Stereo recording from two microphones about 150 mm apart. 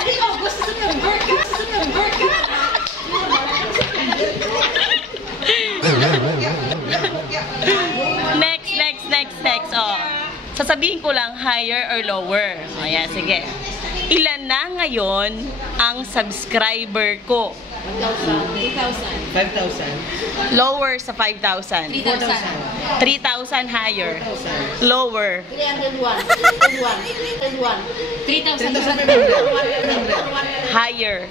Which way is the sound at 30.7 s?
10° right (ahead or behind).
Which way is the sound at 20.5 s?
20° right (ahead or behind).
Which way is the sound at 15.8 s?
10° right (ahead or behind).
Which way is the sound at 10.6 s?
10° right (ahead or behind).